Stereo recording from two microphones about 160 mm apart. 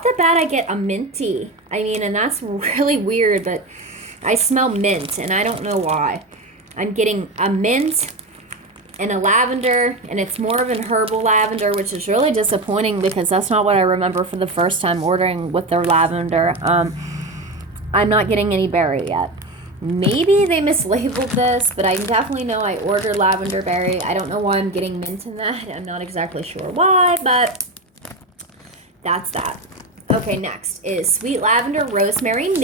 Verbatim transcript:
the bat I get a minty. I mean, and that's really weird, but I smell mint, and I don't know why. I'm getting a mint and a lavender, and it's more of an herbal lavender, which is really disappointing because that's not what I remember for the first time ordering with their lavender. Um, I'm not getting any berry yet. Maybe they mislabeled this, but I definitely know I ordered lavender berry. I don't know why I'm getting mint in that. I'm not exactly sure why, but that's that. Okay, next is Sweet Lavender Rosemary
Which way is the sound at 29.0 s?
40° right (ahead or behind).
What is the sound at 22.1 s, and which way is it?
A woman's voice, 45° right (ahead or behind).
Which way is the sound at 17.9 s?
40° right (ahead or behind).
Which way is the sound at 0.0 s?
45° right (ahead or behind).